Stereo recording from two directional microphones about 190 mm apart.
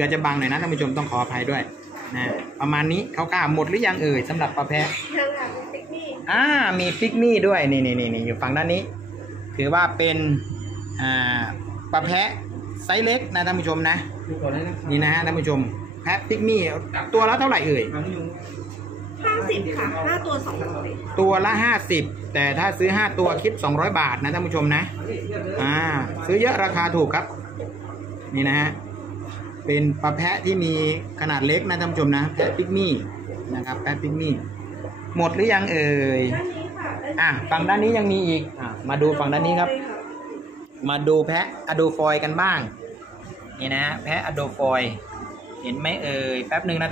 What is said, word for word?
เดี๋ยวจะบังหน่อยนะท่านผู้ชมต้องขออภัยด้วยนะประมาณนี้เขากล้าหมดหรือยังเอ่ยสำหรับปลาแพะอ่ามีปิกนี่ด้วยนี่นี่นี่อยู่ฝั่งด้านนี้ถือว่าเป็นอ่าปลาแพะไซส์เล็กนะท่านผู้ชมนะนี่นะฮะท่านผู้ชมแพะปิกนี่ตัวละเท่าไหร่เอ่ยห้าสิบค่ะห้าตัวสองร้อยตัวละห้าสิบแต่ถ้าซื้อห้าตัวคิดสองร้อยบาทนะท่านผู้ชมนะอ่าซื้อเยอะราคาถูกครับนี่นะฮะเป็นปลาแพะที่มีขนาดเล็กนะท่านผู้ชมนะแพะปิกนี่นะครับแพะปิกนี่หมดหรือยังเอ่ยอ่ะฝั่งด้านนี้ยังมีอีกอ่ะมาดูฝั่งด้านนี้ครับมาดูแพะอะโดฟอยกันบ้างนี่นะแพะอะโดฟอยเห็นไหมเอ่ยแป๊บหนึ่งนะ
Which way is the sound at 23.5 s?
10° right (ahead or behind).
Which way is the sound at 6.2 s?
Centre (ahead or behind).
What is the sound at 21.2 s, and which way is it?
Speech, 10° right (ahead or behind).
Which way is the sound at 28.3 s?
15° right (ahead or behind).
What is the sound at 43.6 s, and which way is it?
Speech, 10° right (ahead or behind).